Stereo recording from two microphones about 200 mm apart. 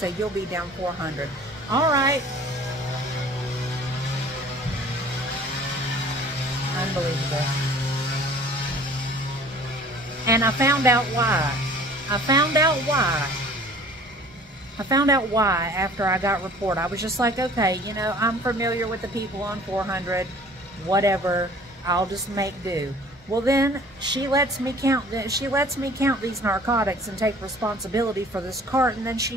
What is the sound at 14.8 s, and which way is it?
Speech, 20° right (ahead or behind).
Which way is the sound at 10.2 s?
15° right (ahead or behind).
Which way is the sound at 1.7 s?
20° right (ahead or behind).